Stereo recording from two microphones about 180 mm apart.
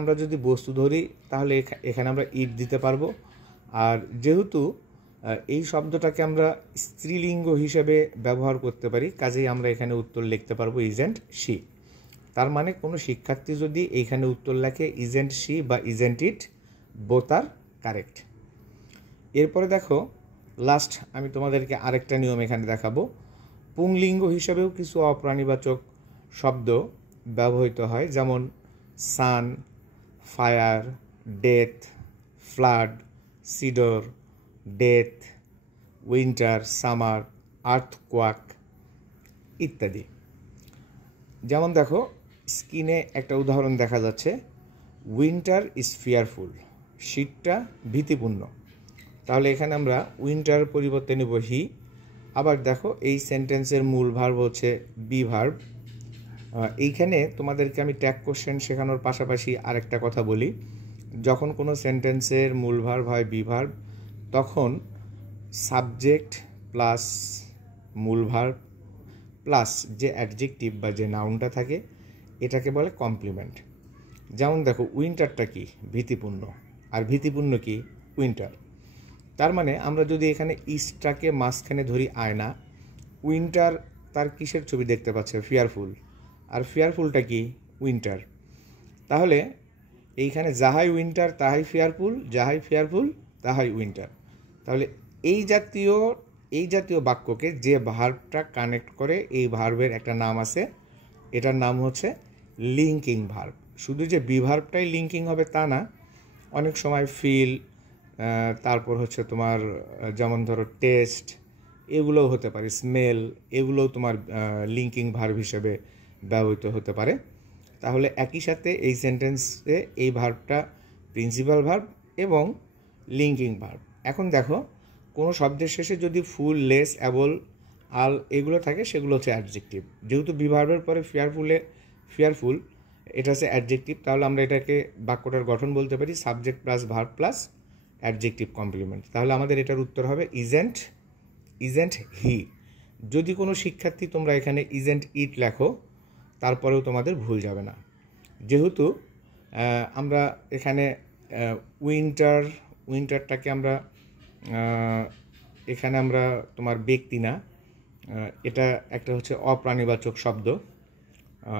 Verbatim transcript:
আমরা যদি বস্তু ধরি তাহলে এখানে আমরা ইট দিতে পারবো। আর যেহেতু এই শব্দটাকে আমরা স্ত্রীলিঙ্গ হিসেবে ব্যবহার করতে পারি, কাজেই আমরা এখানে উত্তর লিখতে পারবো ইজেন্ট শি। তার মানে কোনো শিক্ষার্থী যদি এইখানে উত্তর লেখে ইজেন্ট শি বা isn't it, both R correct. এরপরে দেখো লাস্ট আমি তোমাদেরকে আরেকটা নিয়ম এখানে দেখাবো। পুংলিঙ্গ হিসেবেও কিছু অপ্রাণীবাচক শব্দ ব্যবহৃত হয়, যেমন সান, fire, death, flood, cedar, death, winter, summer, earthquake ইত্যাদি। যেমন দেখো স্ক্রিনে একটা উদাহরণ দেখা যাচ্ছে, উইন্টার ইজ ফিয়ারফুল, শীতটা ভীতিপূর্ণ। তাহলে এখানে আমরা উইন্টার পরিবর্তে নেব হি। আবার দেখো এই সেন্টেন্সের মূল ভার্ব হচ্ছে বি ভার্ব। এইখানে তোমাদেরকে আমি ট্যাগ কোশ্চেন শেখানোর পাশাপাশি আরেকটা কথা বলি, যখন কোনো সেন্টেন্সের মূল ভার্ব হয় বি ভার্ব, তখন সাবজেক্ট প্লাস মূল ভার্ব প্লাস যে অ্যাডজেক্টিভ বা যে নাউনটা থাকে এটাকে বলে কমপ্লিমেন্ট। যেমন দেখো উইন্টারটা কি, ভীতিপূর্ণ, আর ভীতিপূর্ণ কি, উইন্টার। তার মানে আমরা যদি এখানে ইস্টটাকে মাঝখানে ধরি আয়না, উইন্টার তার কিসের ছবি দেখতে পাচ্ছে, ফিয়ারফুল, আর ফিয়ারফুলটা কি, উইন্টার। তাহলে এইখানে যাহাই উইন্টার তাহাই ফিয়ারফুল, যাহাই ফিয়ারফুল তাহাই উইন্টার। তাহলে এই জাতীয় এই জাতীয় বাক্যকে যে ভার্বটা কানেক্ট করে এই ভার্বের একটা নাম আছে, এটার নাম হচ্ছে লিঙ্কিং ভার্ব। শুধু যে বি ভার্বটাই লিঙ্কিং হবে তা না, অনেক সময় ফিল, তারপর হচ্ছে তোমার যেমন ধরো টেস্ট, এগুলোও হতে পারে, স্মেল, এগুলোও তোমার লিঙ্কিং ভার্ব হিসেবে ব্যবহৃত হতে পারে। তাহলে একই সাথে এই সেন্টেন্সে এই ভার্বটা প্রিন্সিপাল ভার্ব এবং লিঙ্কিং ভার্ব। এখন দেখো কোনো শব্দের শেষে যদি ফুল, লেস, অ্যাবল, আল এগুলো থাকে সেগুলো হচ্ছে অ্যাডজেক্টিভ। যেহেতু বি ভার্বের পরে ফিয়ারফুলে ফিয়ারফুল এটা হচ্ছে অ্যাডজেক্টিভ, তাহলে আমরা এটাকে বাক্যটার গঠন বলতে পারি subject plus verb plus adjective complement. তাহলে আমাদের এটার উত্তর হবে ইজেন্ট ইজেন্ট হি। যদি কোনো শিক্ষার্থী তোমরা এখানে ইজেন্ট ইট লেখো তারপরেও তোমাদের ভুল যাবে না, যেহেতু আমরা এখানে উইন্টার উইন্টারটাকে আমরা এখানে আমরা তোমার ব্যক্তি না, এটা একটা হচ্ছে অপ্রাণীবাচক শব্দ।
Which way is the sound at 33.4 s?
35° right (ahead or behind).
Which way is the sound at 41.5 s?
35° right (ahead or behind).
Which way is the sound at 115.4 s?
40° right (ahead or behind).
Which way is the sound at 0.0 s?
30° right (ahead or behind).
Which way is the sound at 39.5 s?
35° right (ahead or behind).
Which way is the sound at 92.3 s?
40° right (ahead or behind).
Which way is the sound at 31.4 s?
35° right (ahead or behind).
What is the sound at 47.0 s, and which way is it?
Speech, 35° right (ahead or behind).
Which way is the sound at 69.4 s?
40° right (ahead or behind).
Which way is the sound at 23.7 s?
35° right (ahead or behind).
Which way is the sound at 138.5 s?
35° right (ahead or behind).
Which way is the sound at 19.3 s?
35° right (ahead or behind).